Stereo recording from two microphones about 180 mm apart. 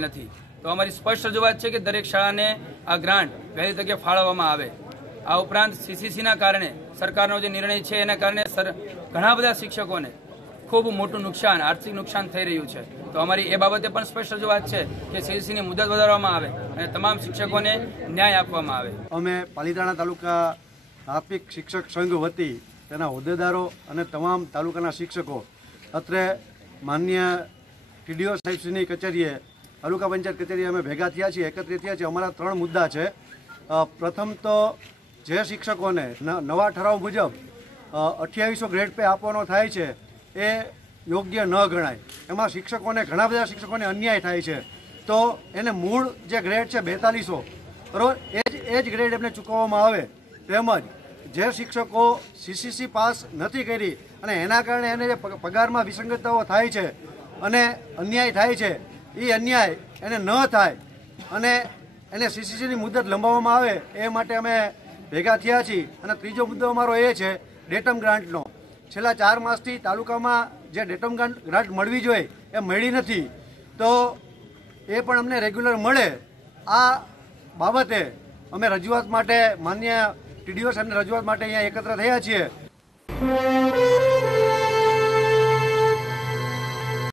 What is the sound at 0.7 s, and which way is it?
A man's voice, 10° right (ahead or behind).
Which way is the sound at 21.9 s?
5° right (ahead or behind).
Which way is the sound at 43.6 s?
5° right (ahead or behind).